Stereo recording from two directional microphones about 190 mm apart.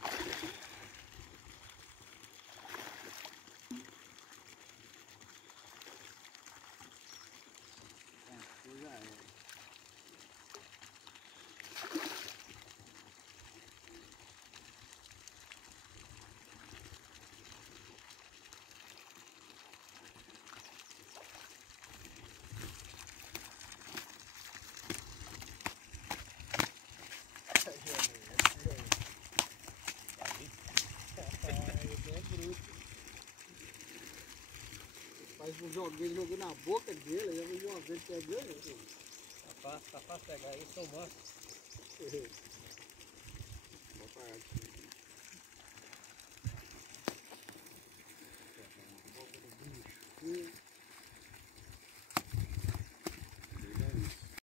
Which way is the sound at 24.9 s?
10° right (ahead or behind).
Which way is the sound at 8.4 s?
Centre (ahead or behind).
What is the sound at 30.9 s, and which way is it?
Water, 40° right (ahead or behind).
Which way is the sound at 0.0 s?
20° right (ahead or behind).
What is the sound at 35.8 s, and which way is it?
Speech, centre (ahead or behind).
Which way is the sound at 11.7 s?
20° right (ahead or behind).